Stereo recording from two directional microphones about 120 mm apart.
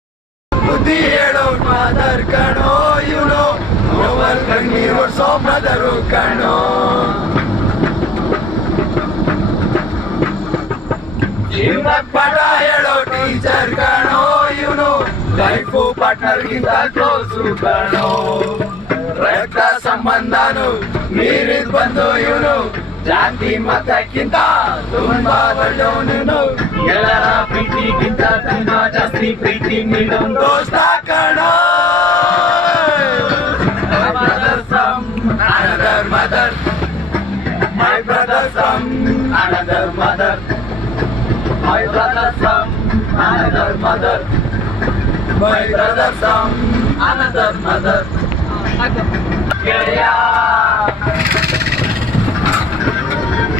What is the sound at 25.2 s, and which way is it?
Chant, 20° left (ahead or behind).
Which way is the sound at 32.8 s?
15° left (ahead or behind).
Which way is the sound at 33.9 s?
5° right (ahead or behind).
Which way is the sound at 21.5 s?
5° left (ahead or behind).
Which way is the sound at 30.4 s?
25° left (ahead or behind).